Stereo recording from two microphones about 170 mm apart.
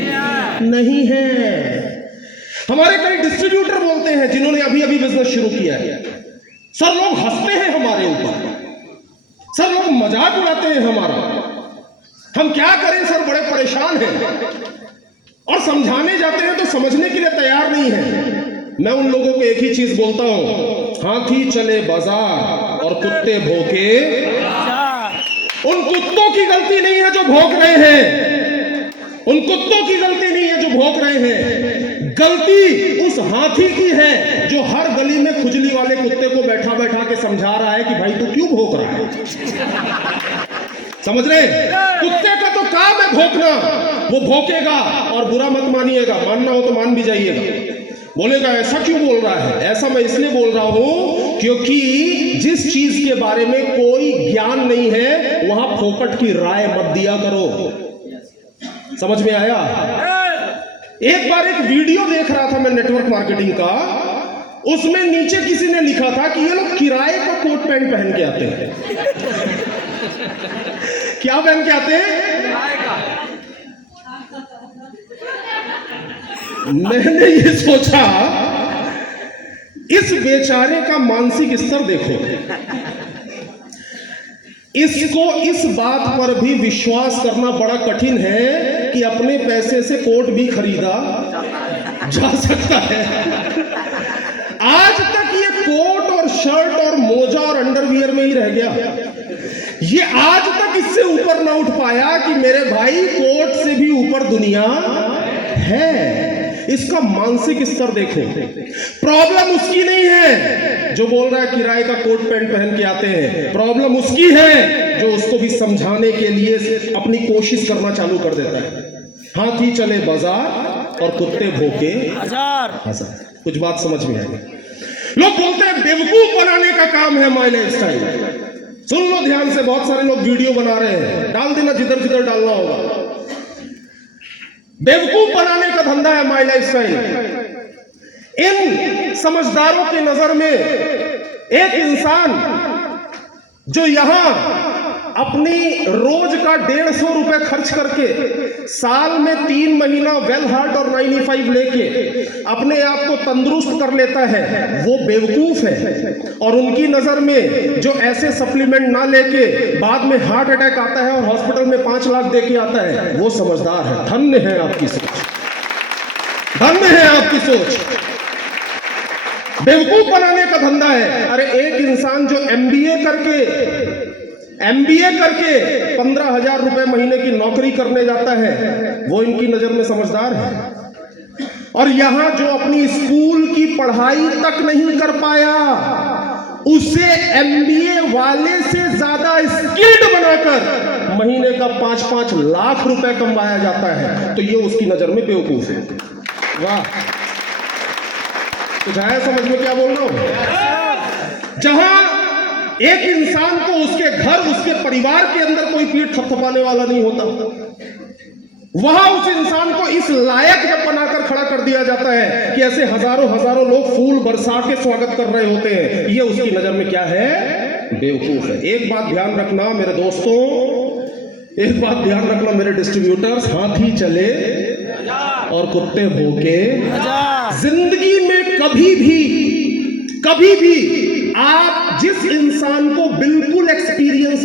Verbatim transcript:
नहीं है। हमारे कई डिस्ट्रीब्यूटर बोलते हैं जिन्होंने अभी अभी बिजनेस शुरू किया है, सर लोग हंसते हैं हमारे ऊपर, सर लोग मजाक उड़ाते हैं हमारा, हम क्या करें सर, बड़े परेशान हैं, और समझाने जाते हैं तो समझने के लिए तैयार नहीं है। मैं उन लोगों को एक ही चीज बोलता हूं, हाथी चले बाजार और कुत्ते भौंके। उन कुत्तों की गलती नहीं है जो भौंक रहे हैं, उन कुत्तों की गलती नहीं है जो भौंक रहे हैं, गलती उस हाथी की है जो हर गली में खुजली वाले कुत्ते को बैठा बैठा के समझा रहा है कि भाई तू क्यों भौंक रहा है। समझ रहे? कुत्ते का तो काम है भौंकना, वो भौंकेगा और बुरा मत मानिएगा, मानना हो तो मान भी जाइएगा। बोलेगा ऐसा क्यों बोल रहा है? ऐसा मैं इसलिए बोल रहा हूं क्योंकि जिस चीज के बारे में कोई ज्ञान नहीं है वहां फोकट की राय मत दिया करो। समझ में आया? एक बार एक वीडियो देख रहा था मैं नेटवर्क मार्केटिंग का, उसमें नीचे किसी ने लिखा था कि ये लोग किराए का कोट पैंट पहन के आते हैं। क्या पहन के आते हैं? मैंने ये सोचा इस बेचारे का मानसिक स्तर देखो, इसको इस बात पर भी विश्वास करना बड़ा कठिन है कि अपने पैसे से कोट भी खरीदा जा सकता है। आज तक ये कोट और शर्ट और मोजा और अंडरवियर में ही रह गया। ये आज तक इससे ऊपर ना उठ पाया कि मेरे भाई कोट से भी ऊपर दुनिया है। इसका मानसिक स्तर देखो। प्रॉब्लम उसकी नहीं है जो बोल रहा है किराए का कोट पैंट पहन के आते हैं, प्रॉब्लम उसकी है जो उसको भी समझाने के लिए अपनी कोशिश करना चालू कर देता है। हाथी चले बाजार और कुत्ते भौंके हजार हजार। कुछ बात समझ में आई? लोग बोलते हैं बेवकूफ बनाने का काम है माय लाइफस्टाइल। सुन लो ध्यान से, बहुत सारे लोग वीडियो बना रहे हैं, डाल देना जिधर जिधर डालना होगा। बेवकूफ बनाने का धंधा है माय लाइफस्टाइल। इन समझदारों की नजर में एक इंसान जो यहां अपनी रोज का डेढ़ सौ रुपए खर्च करके साल में तीन महीना वेल हार्ट और नाइन्टी फाइव लेके अपने आप को तंदुरुस्त कर लेता है, वो बेवकूफ है। और उनकी नजर में जो ऐसे सप्लीमेंट ना लेके बाद में हार्ट अटैक आता है और हॉस्पिटल में पांच लाख देके आता है, वो समझदार है। धन्य है आपकी सोच, धन्य है आपकी सोच। बेवकूफ बनाने का धंधा है। अरे एक इंसान जो एमबीए करके एमबीए करके पंद्रह हजार रुपए महीने की नौकरी करने जाता है, वो इनकी नजर में समझदार है। और यहां जो अपनी स्कूल की पढ़ाई तक नहीं कर पाया, उसे एमबीए वाले से ज्यादा स्किल्ड बनाकर महीने का पांच पांच लाख रुपए कमाया जाता है, तो ये उसकी नजर में बेवकूफ है। वाह, कुछ आया समझ में क्या बोल रहा हूं? जहां एक इंसान को उसके घर, उसके परिवार के अंदर कोई पीठ थपथपाने वाला नहीं होता, वहां उस इंसान को इस लायक जब बनाकर खड़ा कर दिया जाता है कि ऐसे हजारों हजारों लोग फूल बरसा के स्वागत कर रहे होते हैं, ये उसकी नजर में क्या है? बेवकूफ है। एक बात ध्यान रखना मेरे दोस्तों, एक बात ध्यान रखना मेरे डिस्ट्रीब्यूटर्स, हाथी चले और कुत्ते भौंके। जिंदगी में कभी भी कभी भी आप जिस इंसान को बिल्कुल एक्सपीरियंस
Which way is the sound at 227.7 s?
60° left (ahead or behind).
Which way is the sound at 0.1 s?
15° right (ahead or behind).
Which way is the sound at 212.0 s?
45° left (ahead or behind).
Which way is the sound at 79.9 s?
45° left (ahead or behind).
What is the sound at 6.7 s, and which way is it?
A man's voice, 45° left (ahead or behind).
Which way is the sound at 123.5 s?
45° left (ahead or behind).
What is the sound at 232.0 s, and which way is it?
A man's voice, 55° left (ahead or behind).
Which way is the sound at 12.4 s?
45° left (ahead or behind).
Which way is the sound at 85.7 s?
45° left (ahead or behind).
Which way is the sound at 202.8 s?
55° left (ahead or behind).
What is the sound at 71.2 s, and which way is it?
A man's voice, 45° left (ahead or behind).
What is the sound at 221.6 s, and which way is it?
A man's voice, 60° left (ahead or behind).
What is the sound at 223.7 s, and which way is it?
A man's voice, 65° left (ahead or behind).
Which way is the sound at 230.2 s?
55° left (ahead or behind).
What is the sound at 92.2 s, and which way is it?
A man's voice, 45° left (ahead or behind).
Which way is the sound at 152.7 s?
40° left (ahead or behind).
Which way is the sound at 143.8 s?
45° left (ahead or behind).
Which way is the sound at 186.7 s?
40° left (ahead or behind).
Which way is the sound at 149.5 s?
45° left (ahead or behind).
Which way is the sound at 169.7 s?
50° left (ahead or behind).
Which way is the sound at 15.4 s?
45° left (ahead or behind).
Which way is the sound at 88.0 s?
45° left (ahead or behind).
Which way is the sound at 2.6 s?
45° left (ahead or behind).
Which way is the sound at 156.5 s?
40° left (ahead or behind).